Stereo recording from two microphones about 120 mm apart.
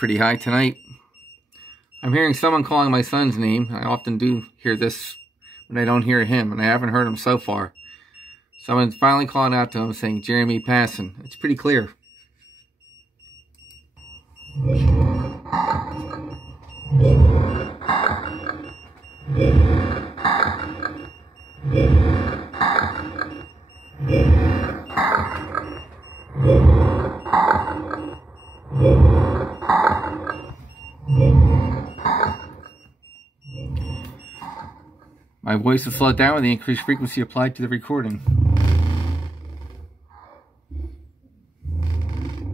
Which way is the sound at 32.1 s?
90° left.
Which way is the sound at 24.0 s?
90° left.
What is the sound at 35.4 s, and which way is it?
Speech, 10° left (ahead or behind).